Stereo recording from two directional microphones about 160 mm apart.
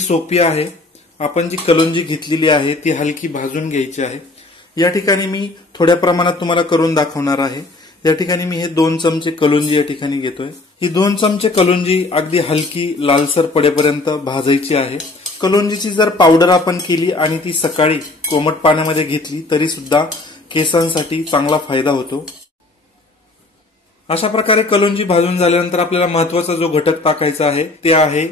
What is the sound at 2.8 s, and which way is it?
Speech, 50° left (ahead or behind).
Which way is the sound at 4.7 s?
20° left (ahead or behind).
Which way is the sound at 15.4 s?
25° left (ahead or behind).